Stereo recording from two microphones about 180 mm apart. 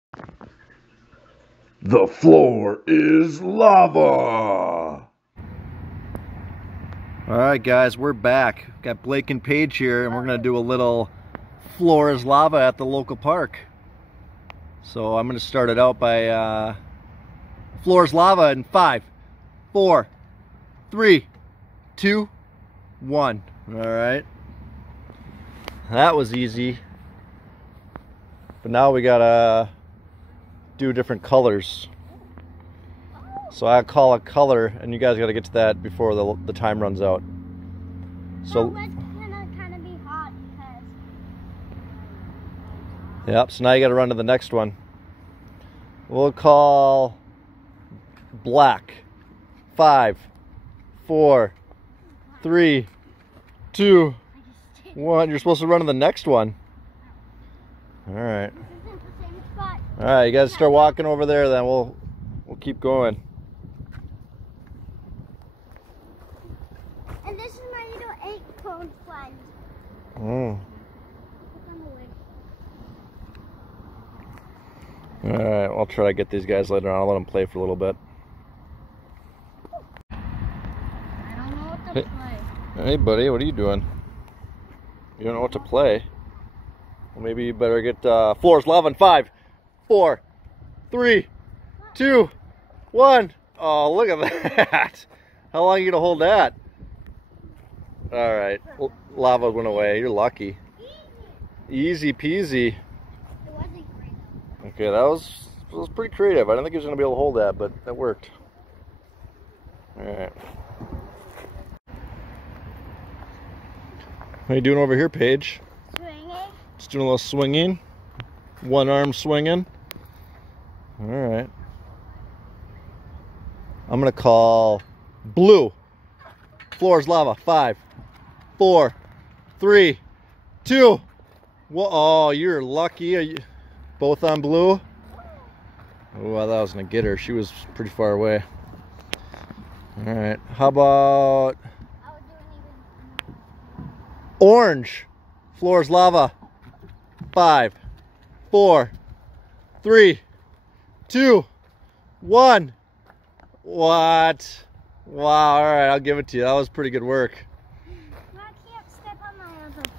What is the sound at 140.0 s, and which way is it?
Speech, centre (ahead or behind).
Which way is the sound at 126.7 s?
5° right (ahead or behind).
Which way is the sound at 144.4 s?
Centre (ahead or behind).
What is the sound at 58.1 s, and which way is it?
Speech, centre (ahead or behind).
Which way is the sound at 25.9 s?
5° left (ahead or behind).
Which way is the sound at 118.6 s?
Centre (ahead or behind).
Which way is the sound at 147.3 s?
Centre (ahead or behind).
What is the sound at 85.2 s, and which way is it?
Speech, centre (ahead or behind).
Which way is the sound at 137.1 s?
5° right (ahead or behind).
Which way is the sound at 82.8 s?
Centre (ahead or behind).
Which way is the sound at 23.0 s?
Centre (ahead or behind).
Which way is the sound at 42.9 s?
Centre (ahead or behind).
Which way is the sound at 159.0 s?
10° left (ahead or behind).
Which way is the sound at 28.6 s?
Centre (ahead or behind).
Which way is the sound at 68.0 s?
20° left (ahead or behind).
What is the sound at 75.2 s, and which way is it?
Speech, centre (ahead or behind).